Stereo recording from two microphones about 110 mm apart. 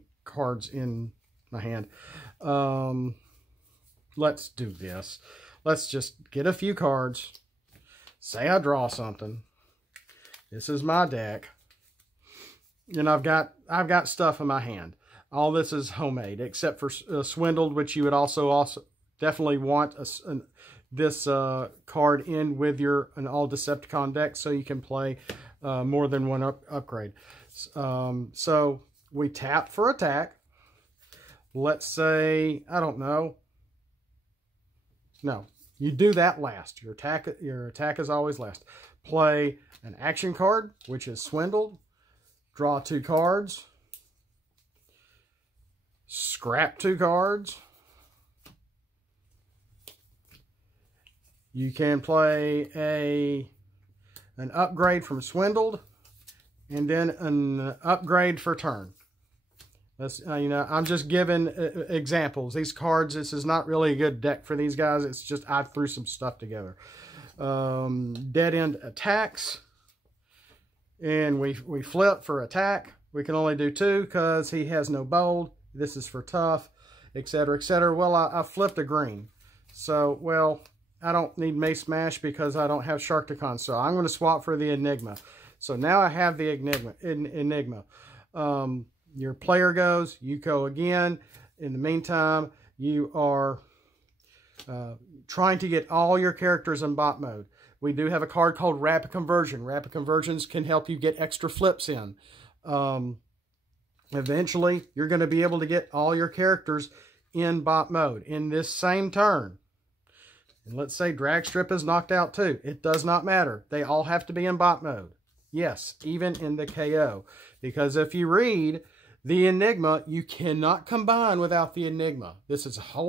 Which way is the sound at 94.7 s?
30° right (ahead or behind).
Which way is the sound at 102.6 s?
35° right (ahead or behind).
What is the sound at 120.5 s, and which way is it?
Speech, 65° right (ahead or behind).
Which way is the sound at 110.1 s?
15° right (ahead or behind).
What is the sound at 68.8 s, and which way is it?
Speech, 5° right (ahead or behind).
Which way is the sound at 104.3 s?
35° right (ahead or behind).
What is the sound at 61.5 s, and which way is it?
Speech, 10° right (ahead or behind).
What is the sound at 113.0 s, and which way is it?
Speech, 25° right (ahead or behind).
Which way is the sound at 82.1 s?
25° right (ahead or behind).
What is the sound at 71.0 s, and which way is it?
Speech, 15° right (ahead or behind).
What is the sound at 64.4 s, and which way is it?
Speech, 20° right (ahead or behind).